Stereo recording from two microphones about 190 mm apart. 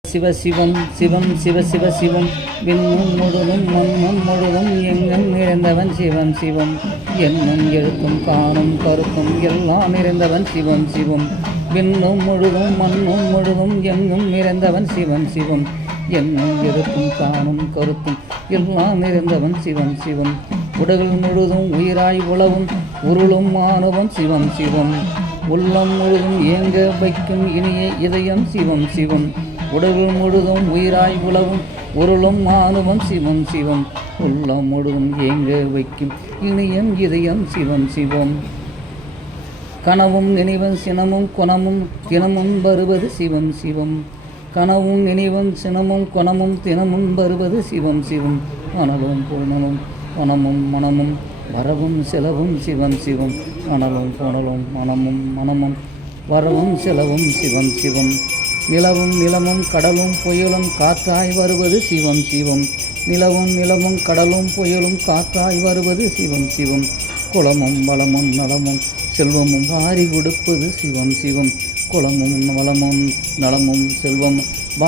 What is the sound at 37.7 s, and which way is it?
Speech, 60° right (ahead or behind).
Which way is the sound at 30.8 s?
55° right (ahead or behind).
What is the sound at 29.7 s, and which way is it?
Music, 60° right (ahead or behind).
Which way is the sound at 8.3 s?
50° right (ahead or behind).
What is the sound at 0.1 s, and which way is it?
Speech, 55° right (ahead or behind).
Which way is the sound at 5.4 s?
55° right (ahead or behind).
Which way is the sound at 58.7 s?
50° right (ahead or behind).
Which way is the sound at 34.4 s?
55° right (ahead or behind).